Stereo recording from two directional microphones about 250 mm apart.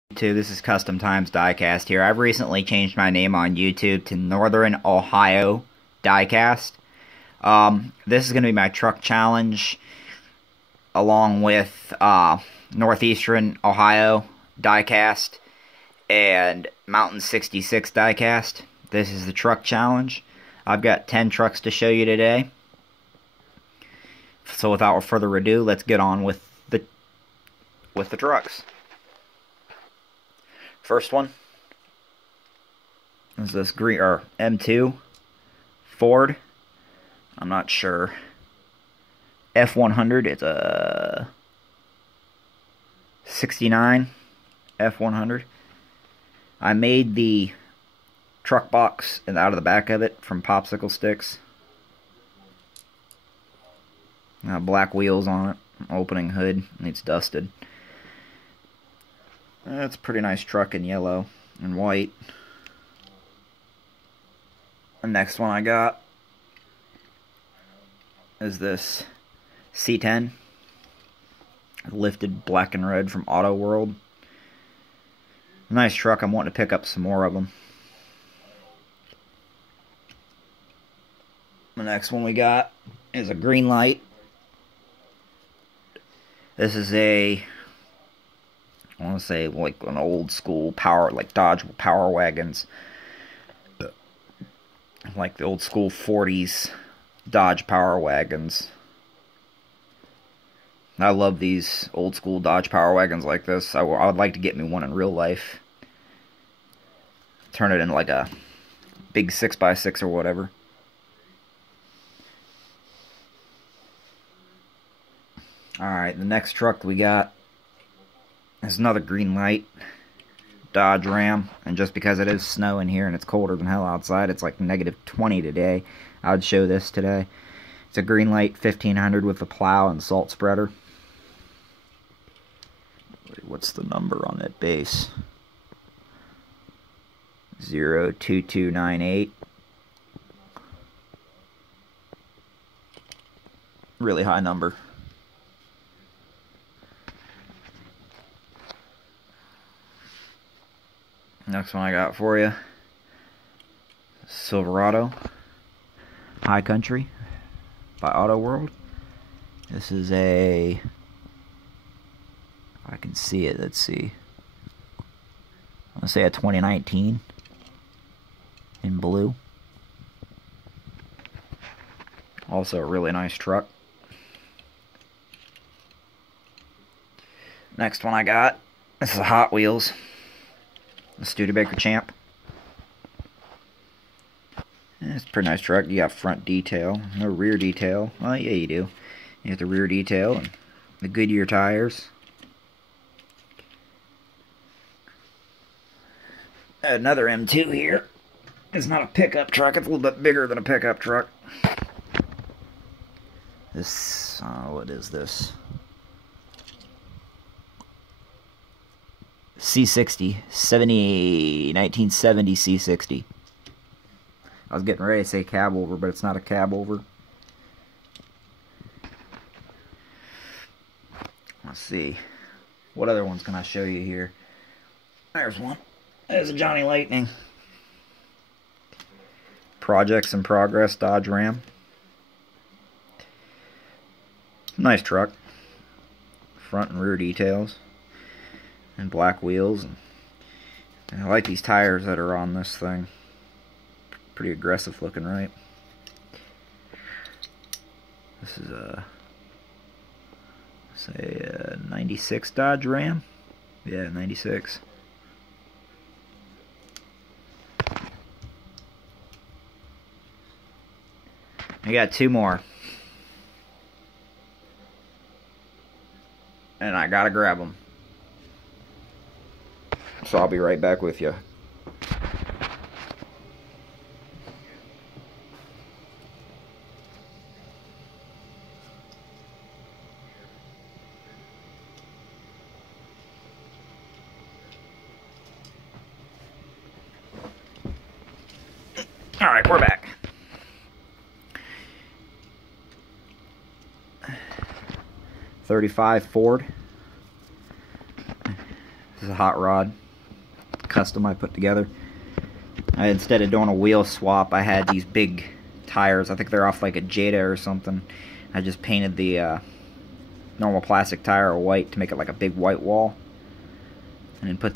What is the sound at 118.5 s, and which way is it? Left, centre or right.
Speech, centre.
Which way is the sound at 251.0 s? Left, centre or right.
Centre.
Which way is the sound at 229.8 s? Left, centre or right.
Centre.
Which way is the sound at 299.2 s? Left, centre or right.
Centre.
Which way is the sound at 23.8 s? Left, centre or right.
Centre.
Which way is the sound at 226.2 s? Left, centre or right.
Left.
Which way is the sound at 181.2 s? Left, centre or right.
Centre.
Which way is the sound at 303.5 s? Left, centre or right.
Centre.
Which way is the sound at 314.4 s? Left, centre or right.
Centre.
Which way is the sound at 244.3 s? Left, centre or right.
Centre.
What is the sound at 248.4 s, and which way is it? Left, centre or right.
Speech, centre.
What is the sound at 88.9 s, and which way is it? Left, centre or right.
Speech, centre.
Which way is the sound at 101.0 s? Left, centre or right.
Centre.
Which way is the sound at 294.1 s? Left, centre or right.
Centre.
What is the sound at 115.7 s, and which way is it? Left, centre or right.
Speech, centre.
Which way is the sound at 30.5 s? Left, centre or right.
Centre.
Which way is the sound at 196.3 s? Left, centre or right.
Centre.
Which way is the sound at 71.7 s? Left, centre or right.
Centre.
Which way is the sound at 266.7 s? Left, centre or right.
Centre.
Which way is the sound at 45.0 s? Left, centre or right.
Centre.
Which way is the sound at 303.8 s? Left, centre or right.
Centre.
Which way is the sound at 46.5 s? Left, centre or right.
Centre.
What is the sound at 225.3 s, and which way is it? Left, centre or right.
Speech, centre.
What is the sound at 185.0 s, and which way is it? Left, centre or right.
Speech, centre.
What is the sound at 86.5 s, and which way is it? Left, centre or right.
Speech, centre.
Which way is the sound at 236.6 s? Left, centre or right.
Centre.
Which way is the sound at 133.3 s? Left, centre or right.
Centre.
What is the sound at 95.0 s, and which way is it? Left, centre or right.
Speech, centre.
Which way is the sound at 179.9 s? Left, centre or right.
Centre.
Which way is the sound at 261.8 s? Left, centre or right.
Centre.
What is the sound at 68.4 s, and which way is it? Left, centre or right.
Speech, centre.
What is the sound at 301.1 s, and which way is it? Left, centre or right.
Speech, centre.